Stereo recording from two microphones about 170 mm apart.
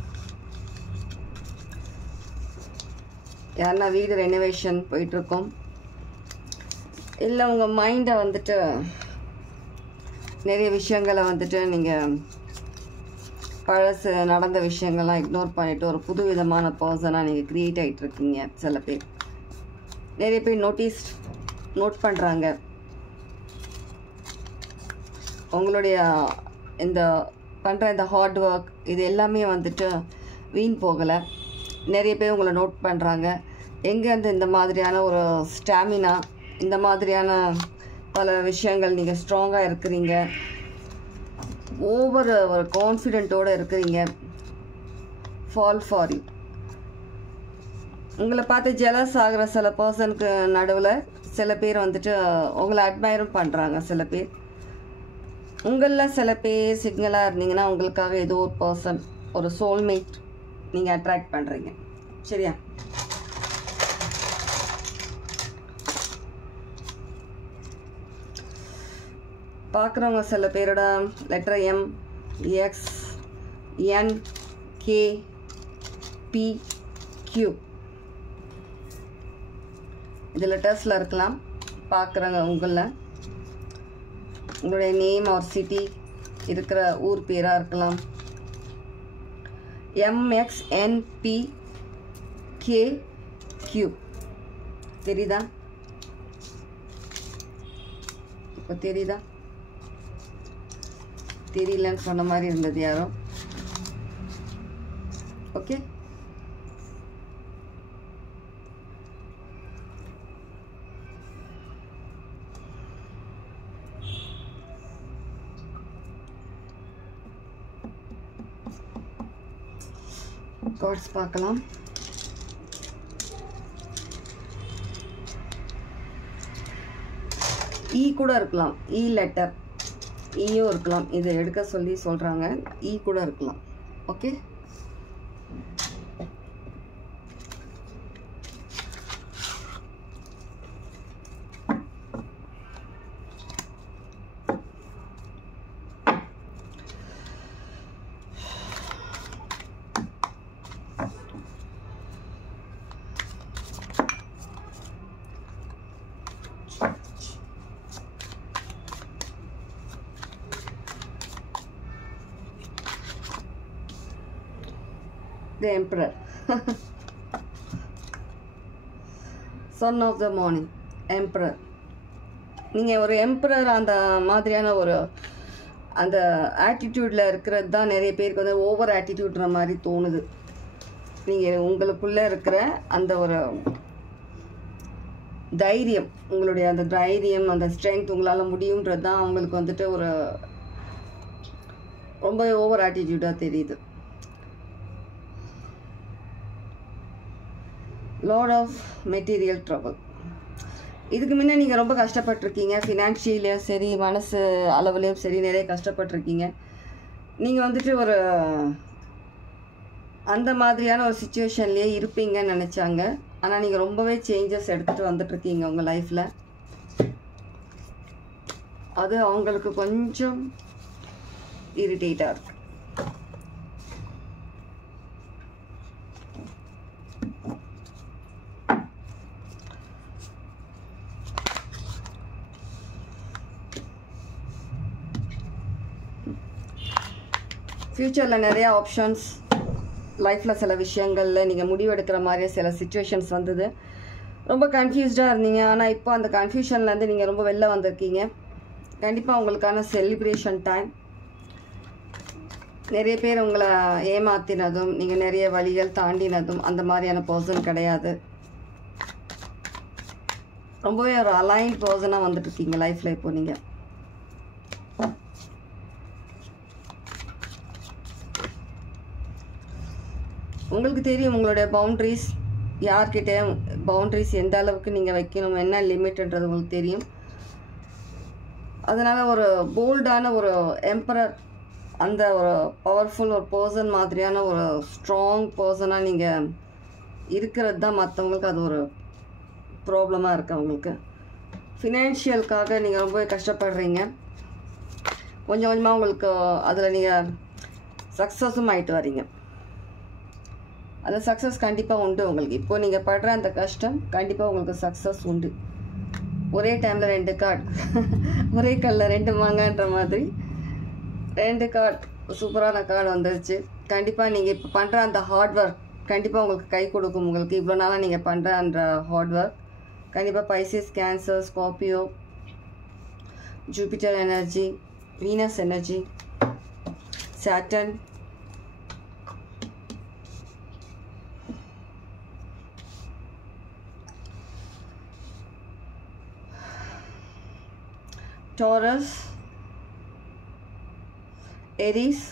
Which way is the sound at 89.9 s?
45° right (ahead or behind).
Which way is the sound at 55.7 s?
35° right (ahead or behind).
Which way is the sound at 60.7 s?
40° right (ahead or behind).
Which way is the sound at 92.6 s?
40° right (ahead or behind).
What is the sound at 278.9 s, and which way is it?
Speech, 40° right (ahead or behind).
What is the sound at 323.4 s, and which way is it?
Speech, 40° right (ahead or behind).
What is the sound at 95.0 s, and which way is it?
Speech, 40° right (ahead or behind).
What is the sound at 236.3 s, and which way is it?
Biting, 40° right (ahead or behind).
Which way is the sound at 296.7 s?
40° right (ahead or behind).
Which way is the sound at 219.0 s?
45° right (ahead or behind).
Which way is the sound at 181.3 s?
40° right (ahead or behind).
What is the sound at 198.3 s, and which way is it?
A man's voice, 40° right (ahead or behind).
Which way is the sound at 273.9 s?
40° right (ahead or behind).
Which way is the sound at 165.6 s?
40° right (ahead or behind).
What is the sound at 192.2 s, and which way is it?
Speech, 40° right (ahead or behind).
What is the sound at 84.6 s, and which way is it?
Speech, 40° right (ahead or behind).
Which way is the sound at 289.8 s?
40° right (ahead or behind).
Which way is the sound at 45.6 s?
40° right (ahead or behind).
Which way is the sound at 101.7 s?
45° right (ahead or behind).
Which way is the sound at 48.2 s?
35° right (ahead or behind).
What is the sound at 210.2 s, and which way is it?
Speech, 40° right (ahead or behind).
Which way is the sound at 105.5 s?
45° right (ahead or behind).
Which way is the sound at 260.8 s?
45° right (ahead or behind).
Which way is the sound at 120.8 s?
40° right (ahead or behind).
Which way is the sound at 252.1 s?
35° right (ahead or behind).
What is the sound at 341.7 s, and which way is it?
Speech, 40° right (ahead or behind).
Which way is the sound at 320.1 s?
40° right (ahead or behind).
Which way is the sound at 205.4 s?
40° right (ahead or behind).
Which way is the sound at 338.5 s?
45° right (ahead or behind).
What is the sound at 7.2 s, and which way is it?
Speech, 40° right (ahead or behind).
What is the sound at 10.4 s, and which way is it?
Speech, 45° right (ahead or behind).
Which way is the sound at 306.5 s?
40° right (ahead or behind).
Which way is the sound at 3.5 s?
45° right (ahead or behind).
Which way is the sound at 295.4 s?
45° right (ahead or behind).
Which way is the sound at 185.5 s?
40° right (ahead or behind).